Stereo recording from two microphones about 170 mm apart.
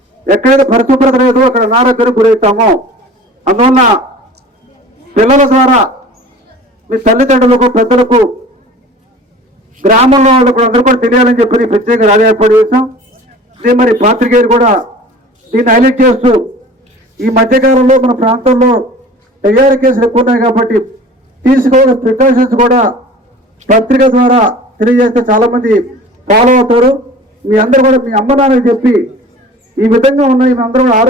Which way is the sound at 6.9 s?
50° right (ahead or behind).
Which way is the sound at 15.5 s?
55° right (ahead or behind).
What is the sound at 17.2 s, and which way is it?
A man's voice, 60° right (ahead or behind).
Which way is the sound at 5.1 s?
40° right (ahead or behind).